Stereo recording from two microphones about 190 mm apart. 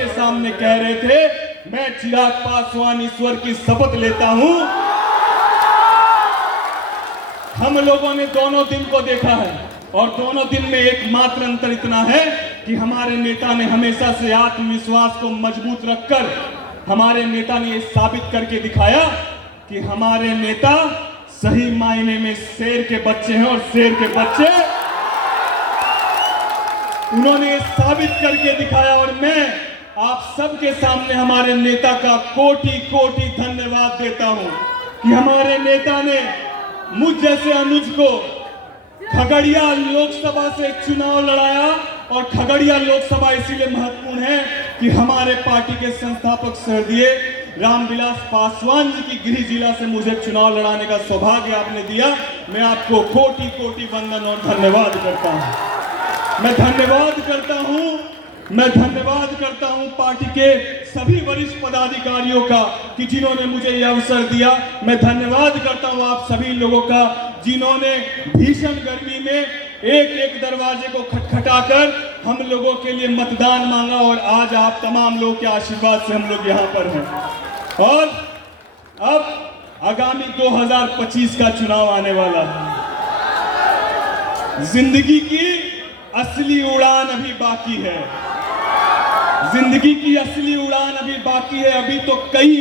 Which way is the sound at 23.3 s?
45° right (ahead or behind).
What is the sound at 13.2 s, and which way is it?
A man's voice, 45° right (ahead or behind).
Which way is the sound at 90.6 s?
40° right (ahead or behind).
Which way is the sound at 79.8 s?
40° right (ahead or behind).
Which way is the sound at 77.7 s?
45° right (ahead or behind).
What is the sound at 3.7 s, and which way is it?
A man's voice, 45° right (ahead or behind).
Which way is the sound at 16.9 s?
40° right (ahead or behind).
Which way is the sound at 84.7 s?
40° right (ahead or behind).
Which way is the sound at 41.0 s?
45° right (ahead or behind).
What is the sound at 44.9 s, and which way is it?
A man's voice, 40° right (ahead or behind).